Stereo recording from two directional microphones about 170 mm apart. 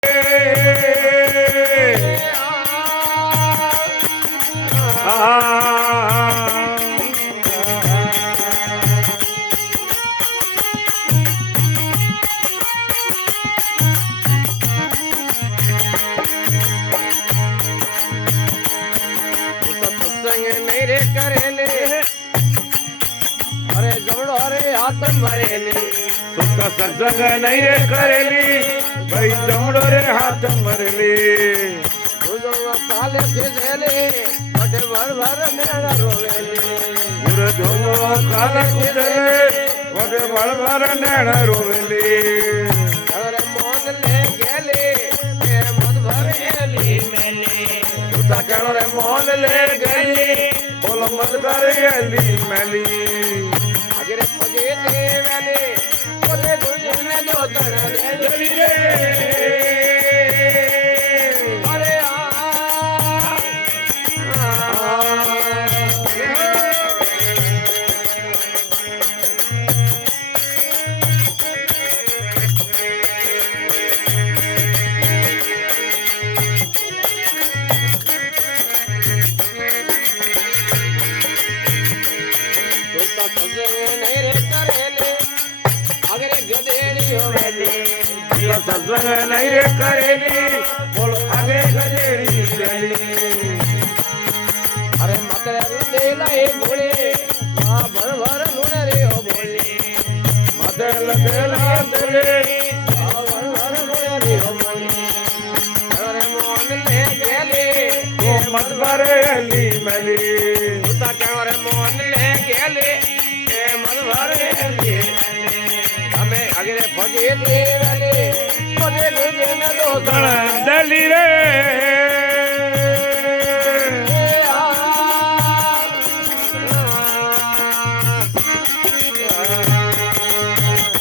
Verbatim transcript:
सत्संग नहीं रे करेली भाई जमड़ो रे हाथ मरेली काले खिसेली बटे भर भर नेड़ा रोवेली गुरु धोमो काले खिसेली बटे भर भर नेड़ा रोवेली अरे मोन ले गेली के मत भरेली मेली उता कण रे मोन ले गेली बोल मत भरेली मेली अगरे पगे ते मेली ओरे गुरु ने दो तरह ले रे अरे आ सत्संग नहीं रे करेली बोल आगे गजेरी चली अरे मातरे रुदे लाई बोले आ भर भर लुने रे ओ बोली मातरे लगे ला बोले आ भर भर लुने रे ओ बोली अरे मोन ले गेले ओ मत भरेली मेली उता के अरे मोन ले गेले ए मत भरेली हमें अगले भगे देवले मोने गुरु ने दो डली रे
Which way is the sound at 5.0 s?
15° left (ahead or behind).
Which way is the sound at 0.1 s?
15° left (ahead or behind).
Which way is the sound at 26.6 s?
15° left (ahead or behind).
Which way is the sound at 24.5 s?
25° left (ahead or behind).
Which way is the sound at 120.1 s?
10° right (ahead or behind).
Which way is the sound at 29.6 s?
20° left (ahead or behind).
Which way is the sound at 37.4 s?
10° left (ahead or behind).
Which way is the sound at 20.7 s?
15° left (ahead or behind).